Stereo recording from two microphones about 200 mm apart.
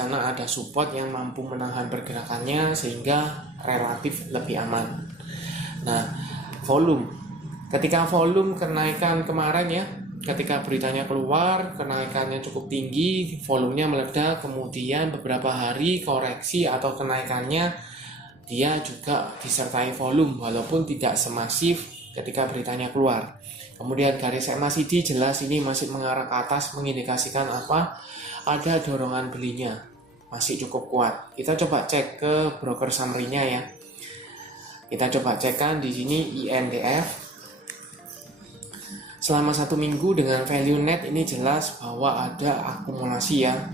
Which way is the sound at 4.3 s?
30° right (ahead or behind).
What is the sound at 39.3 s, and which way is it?
Speech, 30° right (ahead or behind).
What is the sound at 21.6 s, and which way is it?
Speech, 35° right (ahead or behind).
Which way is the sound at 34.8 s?
35° right (ahead or behind).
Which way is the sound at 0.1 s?
30° right (ahead or behind).